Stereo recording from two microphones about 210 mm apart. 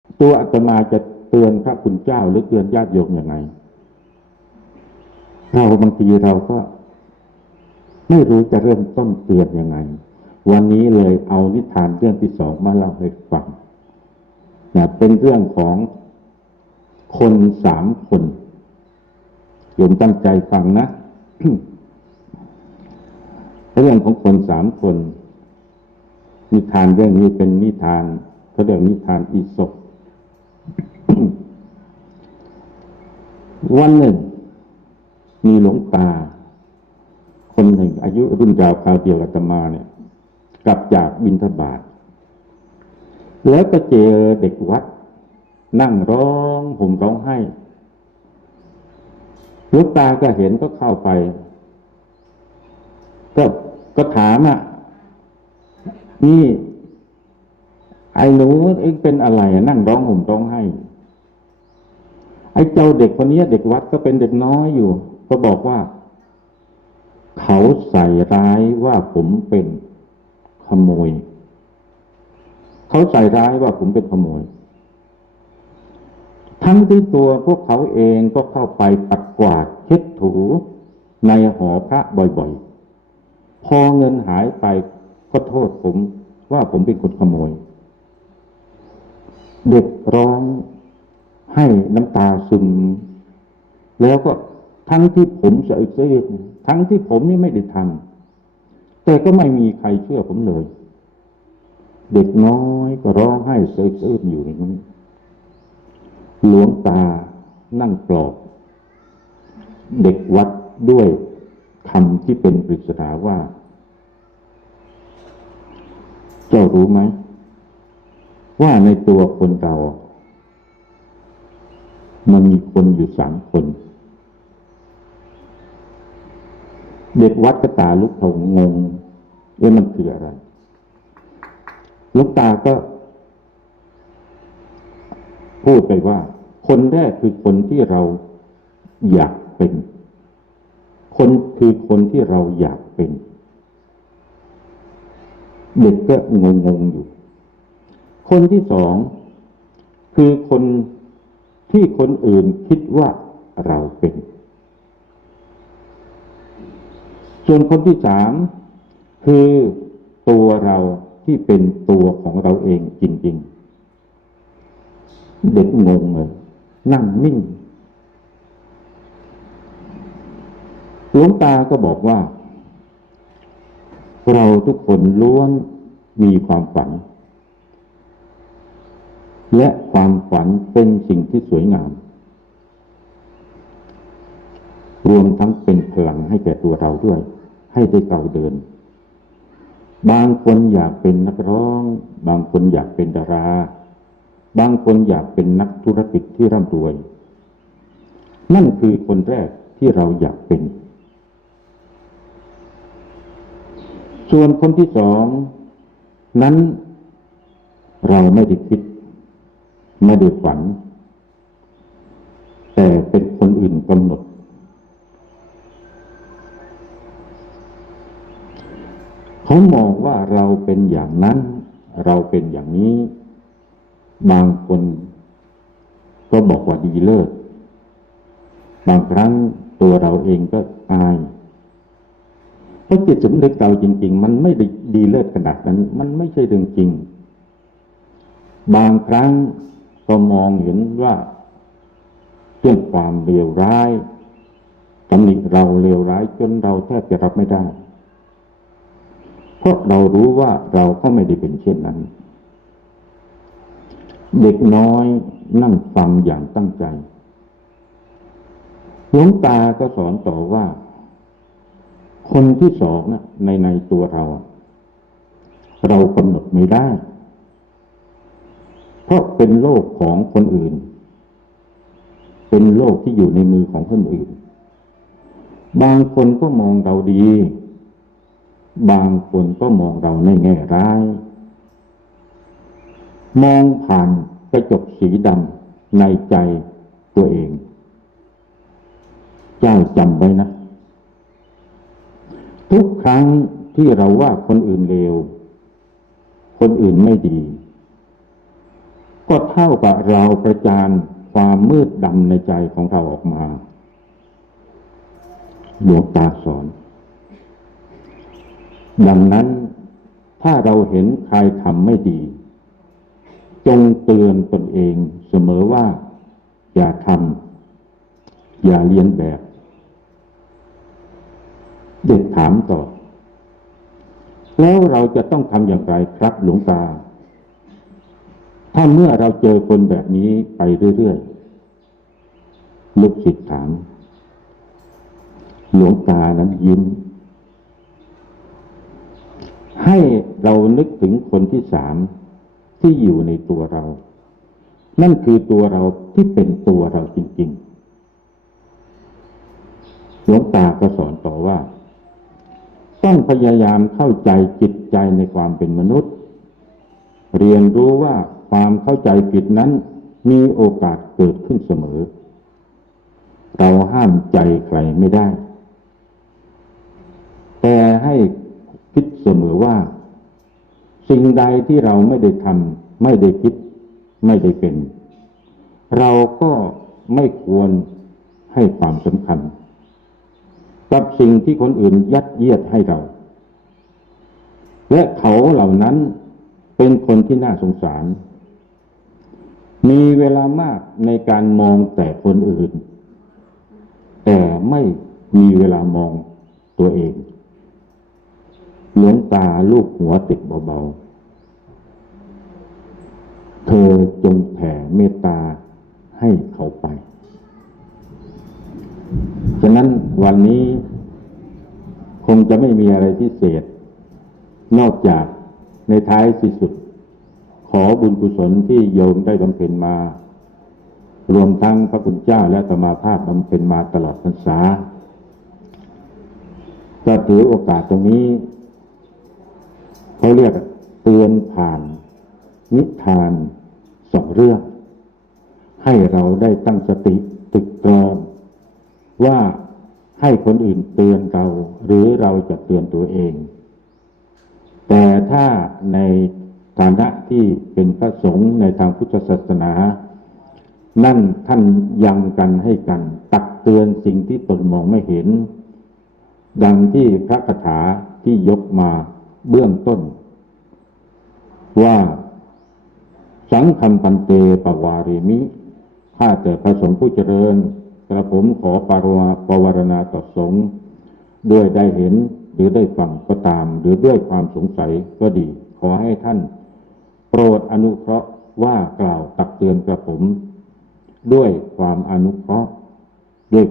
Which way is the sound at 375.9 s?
40° left (ahead or behind).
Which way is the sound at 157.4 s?
40° left (ahead or behind).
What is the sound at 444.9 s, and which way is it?
Speech, 40° left (ahead or behind).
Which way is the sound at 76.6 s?
40° left (ahead or behind).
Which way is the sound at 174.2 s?
40° left (ahead or behind).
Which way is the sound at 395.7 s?
40° left (ahead or behind).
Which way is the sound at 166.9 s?
45° left (ahead or behind).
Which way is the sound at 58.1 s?
40° left (ahead or behind).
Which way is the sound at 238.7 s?
40° left (ahead or behind).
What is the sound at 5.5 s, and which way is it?
A man's voice, 40° left (ahead or behind).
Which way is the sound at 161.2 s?
40° left (ahead or behind).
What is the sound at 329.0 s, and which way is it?
A man's voice, 40° left (ahead or behind).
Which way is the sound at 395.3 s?
30° left (ahead or behind).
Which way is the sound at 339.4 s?
40° left (ahead or behind).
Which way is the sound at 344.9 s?
40° left (ahead or behind).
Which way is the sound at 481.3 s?
40° left (ahead or behind).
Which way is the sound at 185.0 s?
35° left (ahead or behind).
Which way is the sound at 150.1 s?
35° left (ahead or behind).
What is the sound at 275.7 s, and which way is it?
A man's voice, 50° left (ahead or behind).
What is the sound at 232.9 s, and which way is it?
A man's voice, 35° left (ahead or behind).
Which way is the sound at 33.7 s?
35° left (ahead or behind).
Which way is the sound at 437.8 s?
35° left (ahead or behind).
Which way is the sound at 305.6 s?
35° left (ahead or behind).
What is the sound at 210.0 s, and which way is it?
A man's voice, 35° left (ahead or behind).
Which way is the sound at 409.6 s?
40° left (ahead or behind).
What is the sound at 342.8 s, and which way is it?
A man's voice, 25° left (ahead or behind).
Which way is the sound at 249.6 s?
40° left (ahead or behind).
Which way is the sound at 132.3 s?
45° left (ahead or behind).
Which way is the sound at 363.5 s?
40° left (ahead or behind).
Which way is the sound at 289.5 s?
40° left (ahead or behind).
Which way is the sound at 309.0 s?
40° left (ahead or behind).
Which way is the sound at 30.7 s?
40° left (ahead or behind).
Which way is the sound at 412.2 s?
40° left (ahead or behind).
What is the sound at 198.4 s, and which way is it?
Mantra, 35° left (ahead or behind).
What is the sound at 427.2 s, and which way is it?
A man's voice, 35° left (ahead or behind).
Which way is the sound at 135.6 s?
40° left (ahead or behind).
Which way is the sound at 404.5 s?
40° left (ahead or behind).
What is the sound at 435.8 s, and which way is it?
A man's voice, 40° left (ahead or behind).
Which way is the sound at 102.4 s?
40° left (ahead or behind).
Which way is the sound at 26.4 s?
40° left (ahead or behind).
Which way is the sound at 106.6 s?
40° left (ahead or behind).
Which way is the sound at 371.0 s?
30° left (ahead or behind).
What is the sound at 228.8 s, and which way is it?
A man's voice, 40° left (ahead or behind).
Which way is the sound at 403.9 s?
25° left (ahead or behind).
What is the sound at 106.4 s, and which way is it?
Music, 25° left (ahead or behind).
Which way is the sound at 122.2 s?
35° left (ahead or behind).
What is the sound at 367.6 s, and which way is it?
Speech, 35° left (ahead or behind).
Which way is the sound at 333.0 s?
35° left (ahead or behind).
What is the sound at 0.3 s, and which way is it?
A man's voice, 40° left (ahead or behind).